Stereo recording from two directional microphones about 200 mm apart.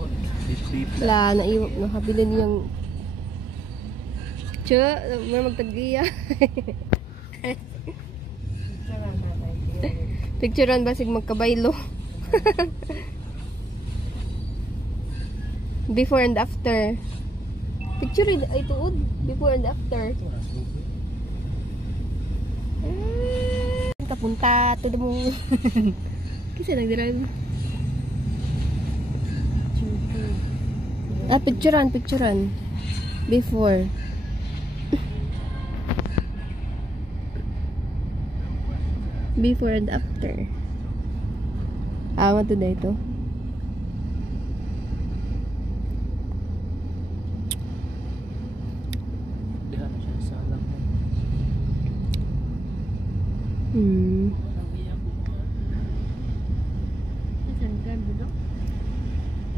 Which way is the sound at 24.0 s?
40° right (ahead or behind).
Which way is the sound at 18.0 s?
20° left (ahead or behind).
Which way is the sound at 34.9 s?
25° right (ahead or behind).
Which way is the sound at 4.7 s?
20° right (ahead or behind).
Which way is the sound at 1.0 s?
20° left (ahead or behind).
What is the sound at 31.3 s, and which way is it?
A woman's voice, 25° right (ahead or behind).